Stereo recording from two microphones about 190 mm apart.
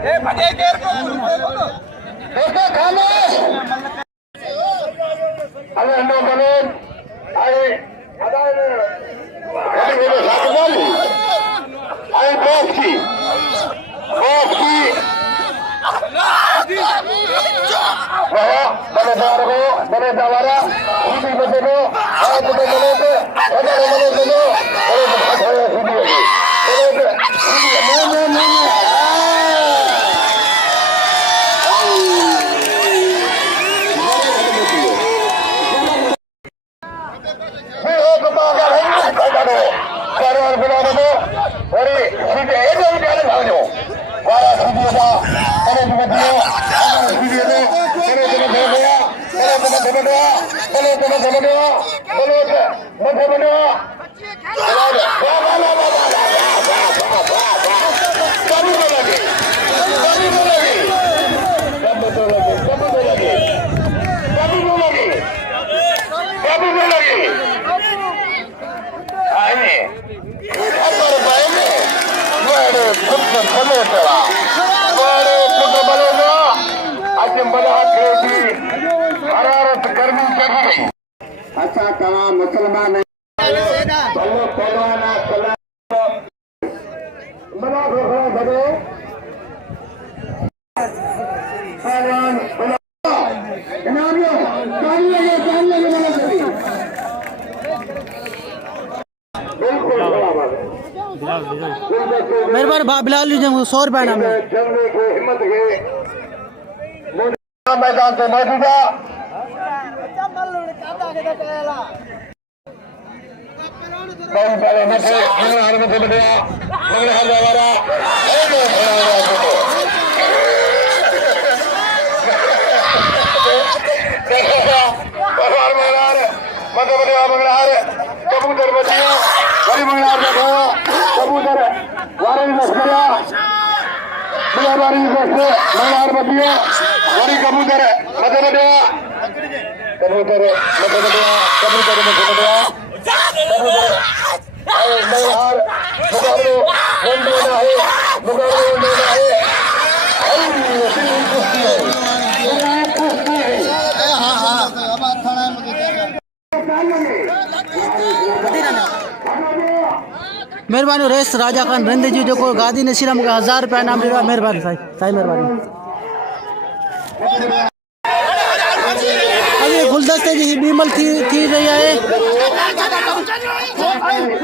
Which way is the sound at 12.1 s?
40° left (ahead or behind).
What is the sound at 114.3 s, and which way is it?
A man's voice, 50° left (ahead or behind).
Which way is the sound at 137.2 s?
35° right (ahead or behind).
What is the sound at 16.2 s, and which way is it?
Battle cry, 5° right (ahead or behind).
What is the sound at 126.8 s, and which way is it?
A man's voice, 45° left (ahead or behind).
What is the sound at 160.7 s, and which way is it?
Speech, 15° right (ahead or behind).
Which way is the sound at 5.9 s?
55° left (ahead or behind).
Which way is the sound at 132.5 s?
20° left (ahead or behind).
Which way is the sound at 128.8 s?
15° right (ahead or behind).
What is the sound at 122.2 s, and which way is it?
Snicker, 70° left (ahead or behind).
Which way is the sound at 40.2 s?
Centre (ahead or behind).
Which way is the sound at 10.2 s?
40° left (ahead or behind).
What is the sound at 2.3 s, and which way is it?
Speech, 60° right (ahead or behind).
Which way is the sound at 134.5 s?
15° right (ahead or behind).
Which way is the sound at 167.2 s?
45° right (ahead or behind).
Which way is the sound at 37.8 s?
20° left (ahead or behind).